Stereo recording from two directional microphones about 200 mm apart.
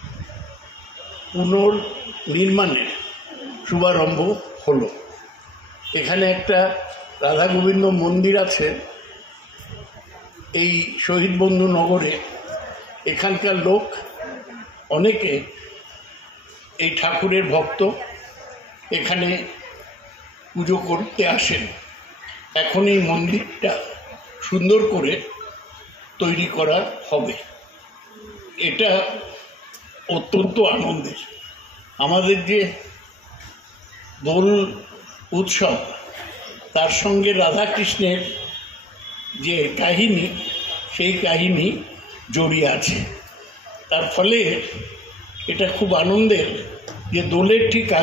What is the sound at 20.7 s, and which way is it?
Speech, 30° left (ahead or behind).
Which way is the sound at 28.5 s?
30° left (ahead or behind).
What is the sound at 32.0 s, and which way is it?
A man's voice, 30° left (ahead or behind).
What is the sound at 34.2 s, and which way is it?
A man's voice, 30° left (ahead or behind).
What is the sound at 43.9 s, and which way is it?
A man's voice, 30° left (ahead or behind).